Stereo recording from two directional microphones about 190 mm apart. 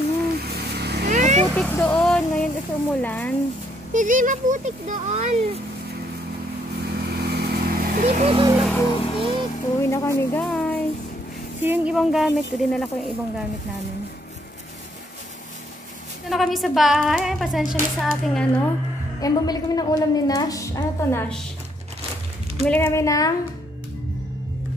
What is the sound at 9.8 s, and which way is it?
Speech, 15° left (ahead or behind).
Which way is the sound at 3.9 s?
45° right (ahead or behind).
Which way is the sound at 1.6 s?
10° left (ahead or behind).